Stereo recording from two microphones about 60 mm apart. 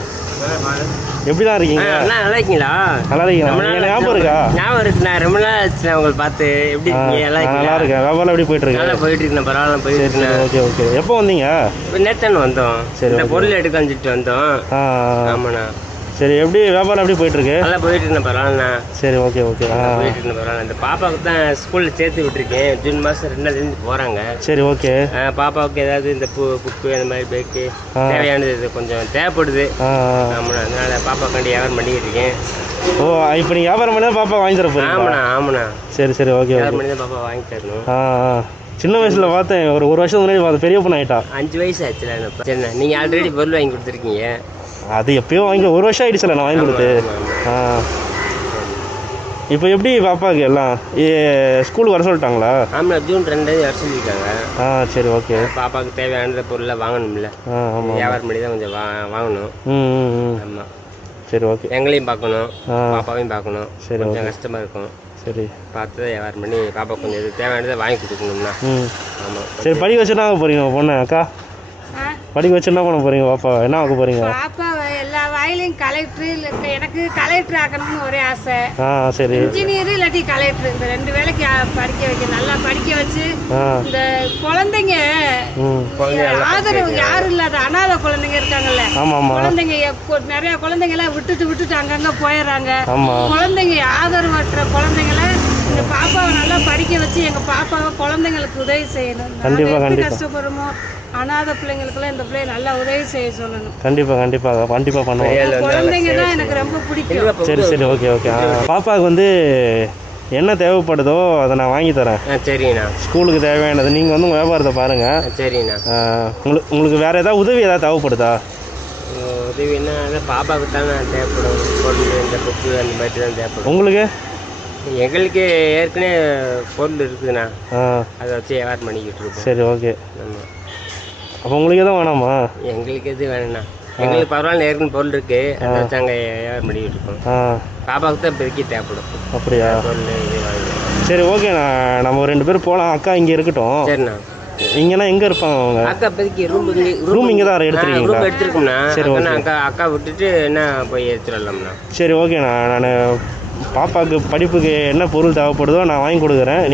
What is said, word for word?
எப்படிதான் இருக்கீங்க? நல்லா இருக்கீங்களா? நல்லா இருக்கீங்களா? ஞாபகம் இருக்கா? ஞாபகம் இருக்குண்ணா, ரொம்ப நாள் ஆச்சுண்ணா உங்களை பார்த்து. எப்படி இருக்கீங்க? நல்லா இருக்கேன். வியாபாரம் எப்படி போயிட்டு இருக்கு? நல்லா போயிட்டு இருக்குண்ணா, பரவாயில்ல போயிட்டு இருக்குண்ணா. Okay okay. எப்போ வந்தீங்க? நேற்று வந்தோம். சரி, இந்த பொருள் எடுக்க வந்துட்டு வந்தோம். ஆமாண்ணா. சரி, எப்படி வியாபாரம் எப்படி போயிட்டு இருக்கு? நல்லா போயிட்டு இருக்கேன், பரவாயில்லண்ணா. சரி, ஓகே ஓகே. போயிட்டு இருக்கேன், பரவாயில்ல. இந்த பாப்பாவுக்கு தான் ஸ்கூலில் சேர்த்து விட்டுருக்கேன். ஜூன் மாதம் ரெண்டாந்தேதி போகிறாங்க. சரி, ஓகே. பாப்பாவுக்கு ஏதாவது இந்த பூ புக்கு அந்த மாதிரி பைக்கு தேவையானது இது கொஞ்சம் தேவைப்படுது. ஆமாண்ணா, அதனால பாப்பாக்காண்டி வியாபாரம் பண்ணிக்கிட்டு இருக்கேன். ஓ, இப்போ நீங்கள் வியாபாரம் பண்ணி தான் பாப்பா வாங்கி தர போகிறீங்க? ஆமாண்ணா ஆமாண்ணா. சரி சரி, ஓகே. வியாபாரம் பண்ணி தான் பாப்பா வாங்கி தரணும். ஆ ஆ. சின்ன வயசுல பார்த்தேன், ஒரு ஒரு வருஷம் முன்னாடி பார்த்து பெரிய பொண்ணு ஆகிட்டா. அஞ்சு வயசு ஆச்சுல. சரிண்ணா, நீங்கள் ஆல்ரெடி பொருள் வாங்கி கொடுத்துருக்கீங்க. அது எப்பயும் வாங்கி ஒரு வருஷம் ஆகிடுச்சுல நான் வாங்கி கொடுத்து. ஆ, இப்போ எப்படி பாப்பாவுக்கு எல்லாம் ஸ்கூலுக்கு வர சொல்லிட்டாங்களா? ஆமாம், ஜூன் ரெண்டாவது வர சொல்லியிருக்காங்க. ஆ, சரி, ஓகே. பாப்பாவுக்கு தேவையான பொருளை வாங்கணும்ல. ஆ, ஆமாம். வியாபாரம் பண்ணி தான் கொஞ்சம் வா வாங்கணும். ம் ம். ஆமாம். சரி, ஓகே. எங்களையும் பார்க்கணும், பாப்பாவையும் பார்க்கணும். சரி, கொஞ்சம் கஷ்டமாக இருக்கும். சரி, பார்த்து வியாபாரம் பண்ணி பாப்பா கொஞ்சம் இது தேவையானதை வாங்கி கொடுக்கணும்னா. ம், ஆமாம். சரி, படிக்க வச்சு என்ன ஆக போகிறீங்க பொண்ணு? அக்கா படிக்க வச்சு என்ன பண்ண போகிறீங்க? பாப்பா என்ன ஆக போகிறீங்க? பாப்பா எல்லா வாயிலையும் கலெக்டர் இல்லை, எனக்கு கலெக்டர் ஆக்கணும்னு ஒரே ஆசை. ஆ, சரி. இன்ஜினியர் இல்லாட்டி கலெக்டர், இந்த ரெண்டு வேலைக்கு படிக்க வைக்க, நல்லா படிக்க வச்சு இந்த குழந்தைங்க ஆதரவு யாரும் இல்லாத அனாதை குழந்தைங்க இருக்காங்கல்ல, குழந்தைங்க நிறைய குழந்தைங்க எல்லாம் விட்டுட்டு விட்டுட்டு அங்கங்க போயிடுறாங்க. குழந்தைங்க ஆதரவற்ற குழந்தைங்கள இந்த பாப்பாவை நல்லா படிக்க வச்சு எங்க பாப்பாவை குழந்தைங்களுக்கு உதவி செய்யணும். எப்படி கஷ்டப்படுறோமோ அனாதை பிள்ளைங்களுக்குலாம் இந்த பிள்ளைய நல்லா உதவி செய்ய சொல்லணும். கண்டிப்பா கண்டிப்பா கண்டிப்பா பண்ணுவோம். குழந்தைங்க தான் எனக்கு ரொம்ப பிடிக்கும். சரி சரி, ஓகே ஓகே. பாப்பாவுக்கு வந்து என்ன தேவைப்படுதோ அதை நான் வாங்கி தரேன். சரிண்ணா. ஸ்கூலுக்கு தேவையானது நீங்கள் வந்து வியாபாரத்தை பாருங்கள். சரிண்ணா. உங்களுக்கு உங்களுக்கு வேறு ஏதாவது உதவி ஏதாவது தேவைப்படுதா? உதவின்னா பாப்பாவுக்கு தானே தேவைப்படும், பொருள் இந்த புக்கு அந்த மாதிரி தான் தேவைப்படும். உங்களுக்கு? எங்களுக்கு ஏற்கனவே பொருள் இருக்குதுண்ணா, அதை வச்சு வியாபாரம் பண்ணிக்கிட்டு இருக்கோம். சரி, ஓகே. ஆமாம். அப்போ உங்களுக்கு எதுவும் வேணாமா? எங்களுக்கு எது வேணும்ண்ணா, எங்களுக்கு பரவாயில்ல, ஏற்கனவே பொருள் இருக்குது, அதை வச்சு அங்கே வியாபாரம் பண்ணிக்கிட்டு இருக்கோம். பாப்பாவுக்கு தான் பெருக்கி தேவைப்படும். அப்படியா? பொருள் இது வாங்கி. சரி, ஓகேண்ணா. நம்ம ரெண்டு பேரும் போகலாம். அக்கா இங்கே இருக்கட்டும். சரிண்ணா. இங்கன்னா எங்கே இருப்பாங்க அவங்க? அக்கா பெருக்கி ரூம் ரூம் இங்கே தான் எடுத்துருக்கீங்களா? ரூம் எடுத்துருக்கோம்ண்ணா. சரி, ஓகே. அக்கா அக்கா விட்டுட்டு என்ன போய் எடுத்துடலாம்ண்ணா. சரி, ஓகேண்ணா. நான் பாப்பாவுக்கு படிப்புக்கு என்ன பொருள் தேவைப்படுதோ நான் வாங்கி கொடுக்குறேன்.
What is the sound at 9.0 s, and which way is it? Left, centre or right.
Speech, centre.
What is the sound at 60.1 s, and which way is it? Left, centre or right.
Speech, centre.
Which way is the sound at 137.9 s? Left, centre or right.
Centre.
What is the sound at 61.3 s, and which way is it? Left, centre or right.
Speech, centre.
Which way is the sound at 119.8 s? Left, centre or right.
Left.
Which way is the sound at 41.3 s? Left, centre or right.
Right.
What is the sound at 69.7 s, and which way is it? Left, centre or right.
Speech, centre.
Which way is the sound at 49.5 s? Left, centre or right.
Centre.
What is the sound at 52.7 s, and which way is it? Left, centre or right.
Speech, centre.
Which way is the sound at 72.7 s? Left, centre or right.
Left.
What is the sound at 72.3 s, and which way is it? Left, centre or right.
Speech, centre.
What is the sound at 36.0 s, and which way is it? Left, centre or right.
Speech, centre.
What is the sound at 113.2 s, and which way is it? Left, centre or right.
Speech, centre.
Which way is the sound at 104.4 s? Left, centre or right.
Left.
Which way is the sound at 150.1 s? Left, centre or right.
Centre.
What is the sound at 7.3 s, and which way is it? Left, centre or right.
Speech, centre.